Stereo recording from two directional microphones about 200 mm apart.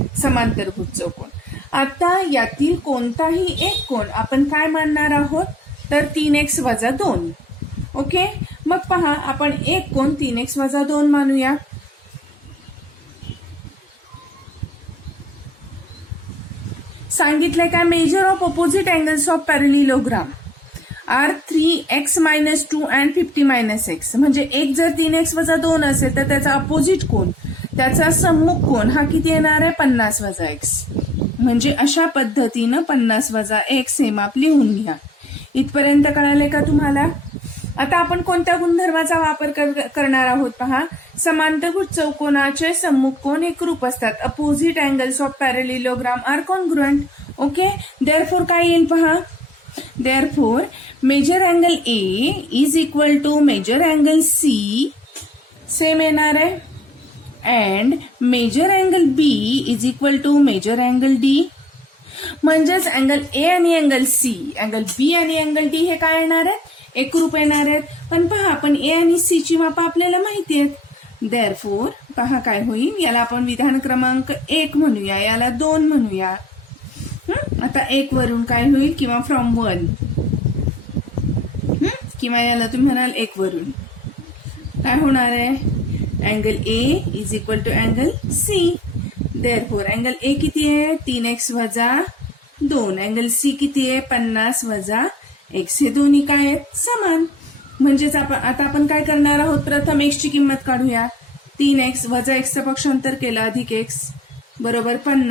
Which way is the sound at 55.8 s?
20° left (ahead or behind).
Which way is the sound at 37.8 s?
10° left (ahead or behind).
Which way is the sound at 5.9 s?
5° left (ahead or behind).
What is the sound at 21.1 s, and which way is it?
A woman's voice, 10° left (ahead or behind).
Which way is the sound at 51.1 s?
25° left (ahead or behind).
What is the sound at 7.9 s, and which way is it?
A woman's voice, 15° left (ahead or behind).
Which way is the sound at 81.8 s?
35° left (ahead or behind).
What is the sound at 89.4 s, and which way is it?
A woman's voice, 35° left (ahead or behind).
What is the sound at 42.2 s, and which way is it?
Speech, 10° left (ahead or behind).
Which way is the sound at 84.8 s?
35° left (ahead or behind).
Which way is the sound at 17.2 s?
20° left (ahead or behind).